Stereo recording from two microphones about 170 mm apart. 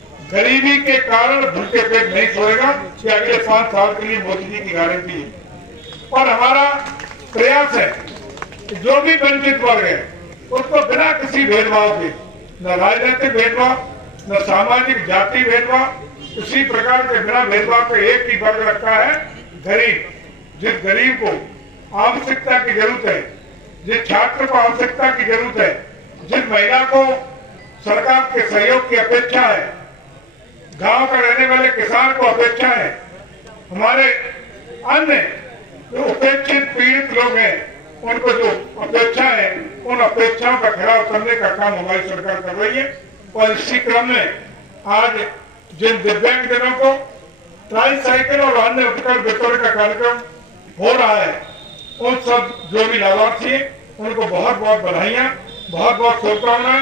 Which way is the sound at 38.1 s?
50° left (ahead or behind).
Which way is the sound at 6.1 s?
50° left (ahead or behind).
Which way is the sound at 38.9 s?
55° left (ahead or behind).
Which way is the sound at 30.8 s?
50° left (ahead or behind).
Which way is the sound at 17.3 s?
55° left (ahead or behind).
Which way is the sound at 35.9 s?
50° left (ahead or behind).